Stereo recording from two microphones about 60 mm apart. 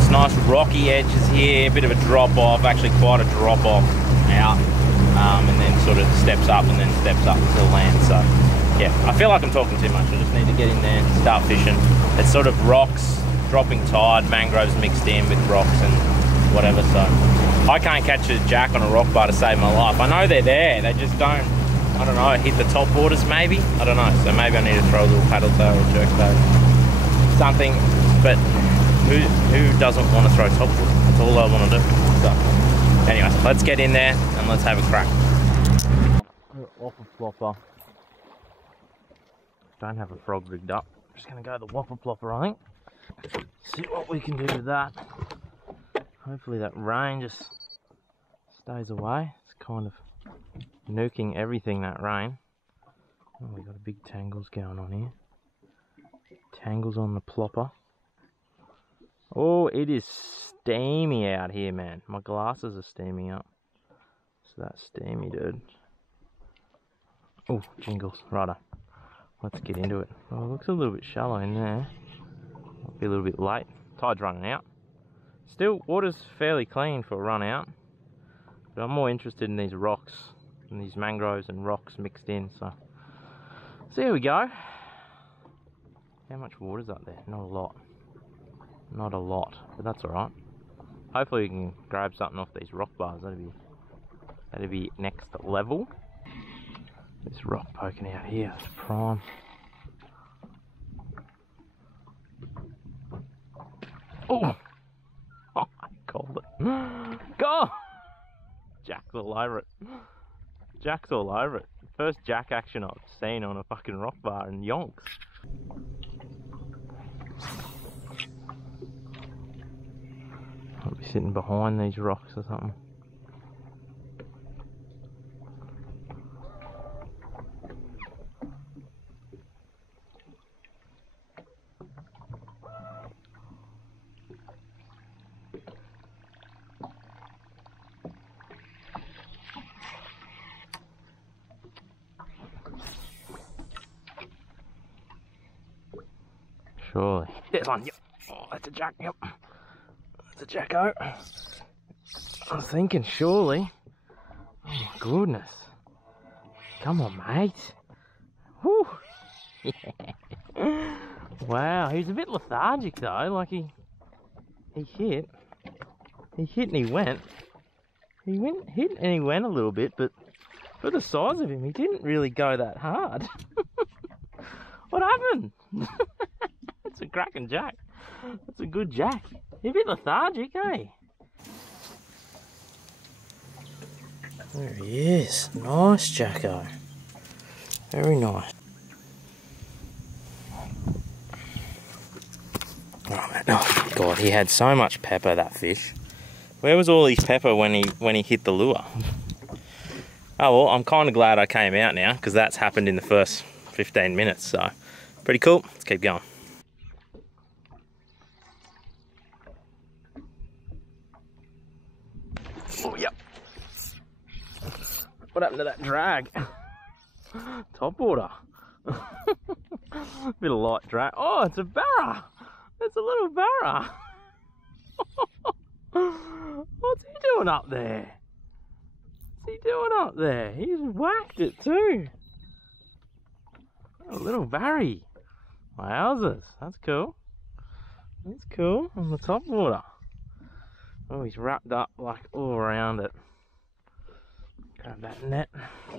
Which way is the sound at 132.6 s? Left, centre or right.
Left.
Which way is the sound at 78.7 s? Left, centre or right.
Left.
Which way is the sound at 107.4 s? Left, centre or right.
Left.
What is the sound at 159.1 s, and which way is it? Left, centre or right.
Cat, centre.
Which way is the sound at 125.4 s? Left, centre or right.
Centre.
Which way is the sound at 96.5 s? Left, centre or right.
Left.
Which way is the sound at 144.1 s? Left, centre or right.
Centre.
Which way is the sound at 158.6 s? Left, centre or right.
Left.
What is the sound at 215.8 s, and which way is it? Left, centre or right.
Speech, left.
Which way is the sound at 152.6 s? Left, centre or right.
Left.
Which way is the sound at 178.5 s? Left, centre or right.
Left.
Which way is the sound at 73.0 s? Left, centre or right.
Left.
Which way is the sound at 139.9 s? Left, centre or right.
Left.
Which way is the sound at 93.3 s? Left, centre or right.
Centre.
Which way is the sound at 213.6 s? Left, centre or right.
Right.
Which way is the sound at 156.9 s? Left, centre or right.
Centre.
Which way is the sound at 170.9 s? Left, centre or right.
Left.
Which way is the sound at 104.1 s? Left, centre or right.
Left.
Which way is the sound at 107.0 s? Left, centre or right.
Centre.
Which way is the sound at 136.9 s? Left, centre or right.
Centre.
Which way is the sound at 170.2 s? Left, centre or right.
Centre.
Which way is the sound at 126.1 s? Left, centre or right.
Centre.